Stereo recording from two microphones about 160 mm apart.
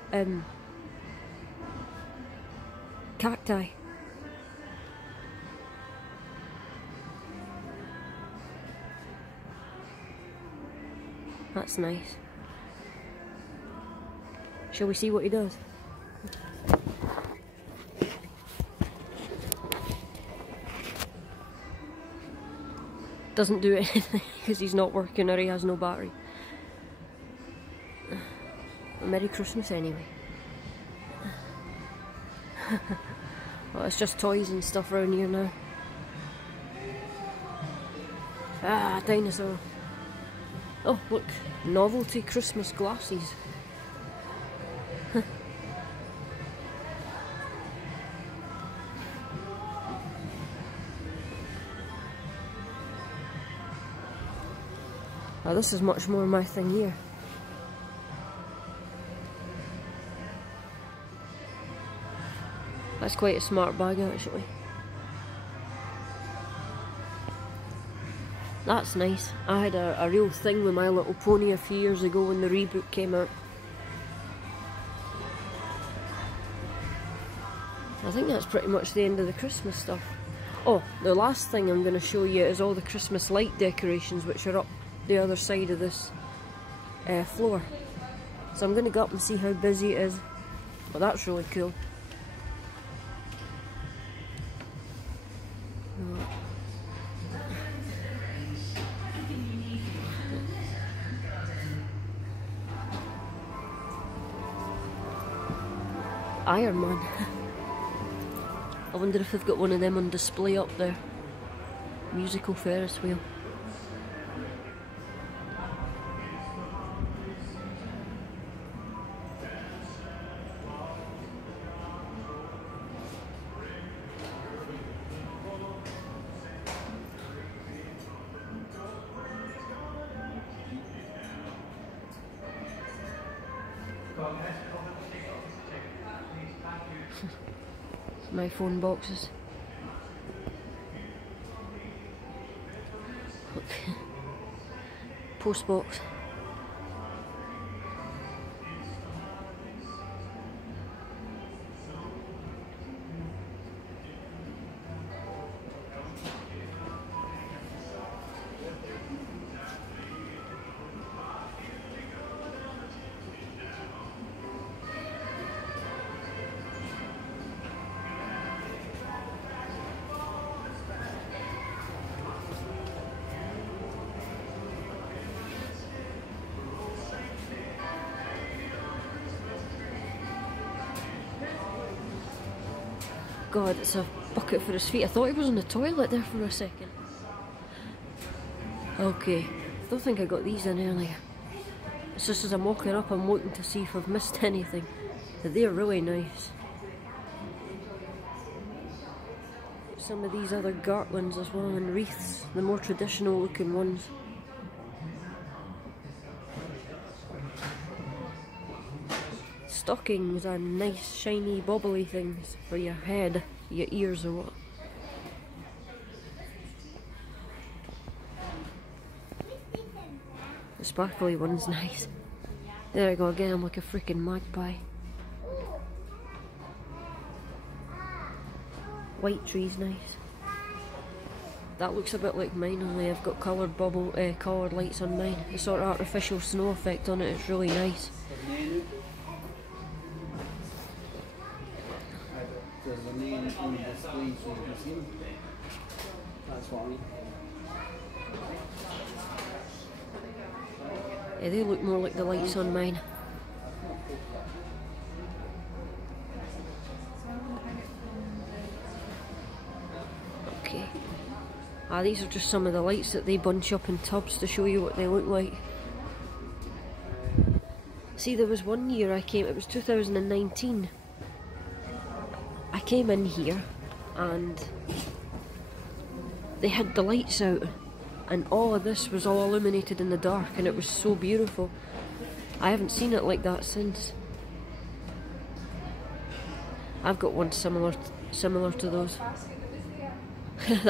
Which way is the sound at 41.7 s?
15° left (ahead or behind).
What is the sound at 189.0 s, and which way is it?
Speech, 5° left (ahead or behind).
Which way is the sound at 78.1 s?
30° left (ahead or behind).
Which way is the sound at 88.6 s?
20° left (ahead or behind).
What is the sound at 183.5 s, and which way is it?
Speech, 5° left (ahead or behind).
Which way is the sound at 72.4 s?
10° left (ahead or behind).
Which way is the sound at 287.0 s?
5° left (ahead or behind).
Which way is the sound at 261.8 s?
5° left (ahead or behind).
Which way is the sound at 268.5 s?
Centre (ahead or behind).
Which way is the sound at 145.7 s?
Centre (ahead or behind).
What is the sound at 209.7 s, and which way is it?
A woman's voice, 5° left (ahead or behind).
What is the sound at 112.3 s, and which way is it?
Speech, 5° left (ahead or behind).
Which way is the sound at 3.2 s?
10° left (ahead or behind).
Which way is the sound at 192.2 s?
10° left (ahead or behind).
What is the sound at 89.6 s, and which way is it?
Speech, 10° left (ahead or behind).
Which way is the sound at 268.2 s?
5° left (ahead or behind).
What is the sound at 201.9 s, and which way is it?
A woman's voice, 15° left (ahead or behind).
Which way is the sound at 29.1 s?
15° left (ahead or behind).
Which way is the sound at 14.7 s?
10° left (ahead or behind).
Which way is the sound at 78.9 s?
10° left (ahead or behind).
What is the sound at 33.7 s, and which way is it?
Speech, 10° left (ahead or behind).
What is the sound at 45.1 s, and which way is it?
Speech, 10° left (ahead or behind).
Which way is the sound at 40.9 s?
35° left (ahead or behind).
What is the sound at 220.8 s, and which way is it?
A woman's voice, 10° left (ahead or behind).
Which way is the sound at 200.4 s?
10° left (ahead or behind).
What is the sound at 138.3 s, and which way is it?
Speech, 5° left (ahead or behind).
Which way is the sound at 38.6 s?
5° left (ahead or behind).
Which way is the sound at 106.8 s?
15° left (ahead or behind).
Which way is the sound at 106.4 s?
5° left (ahead or behind).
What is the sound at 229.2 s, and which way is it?
Speech, 10° left (ahead or behind).